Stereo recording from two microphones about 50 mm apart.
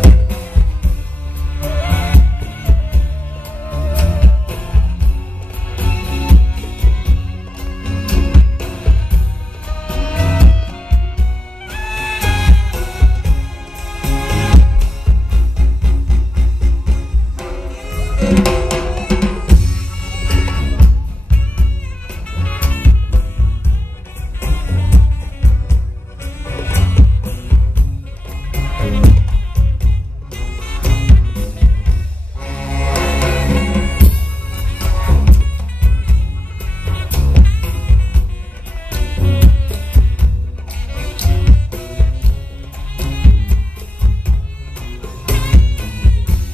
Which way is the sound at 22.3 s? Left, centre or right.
Left.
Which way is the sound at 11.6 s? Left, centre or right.
Centre.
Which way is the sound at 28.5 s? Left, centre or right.
Left.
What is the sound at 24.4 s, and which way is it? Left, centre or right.
Music, left.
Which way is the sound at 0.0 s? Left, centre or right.
Left.